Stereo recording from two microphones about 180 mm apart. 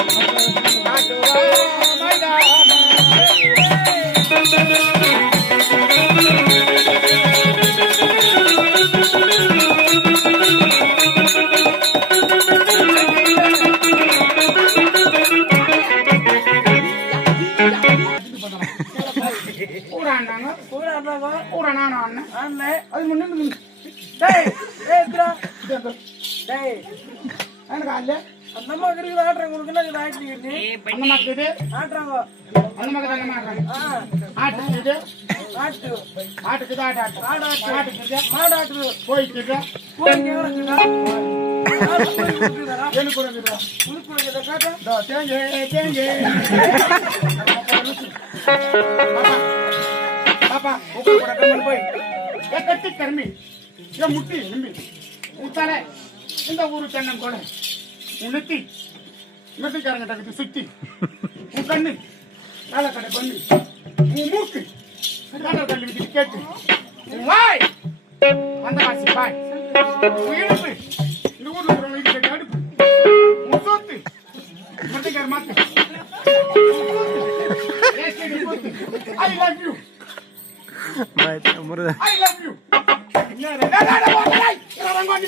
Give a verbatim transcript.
कर्मी मुट्टी இந்த ஊரு தென்னம் கொலை உனத்தி மெட்டிக்காரங்கிட்ட சுத்தி உன் கண்ணு வேலை கடை பண்ணி உன் மூக்கு கடை தள்ளி விட்டு கேட்டு உன் வாய் அந்த வாசி வாய் உன் இடுப்பு இந்த ஊர்ல இருக்கிறவங்க இது அடுப்பு உன் சொத்து மெட்டிக்கார மாத்து I love you I love you.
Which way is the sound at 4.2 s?
30° left (ahead or behind).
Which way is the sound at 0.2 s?
30° left (ahead or behind).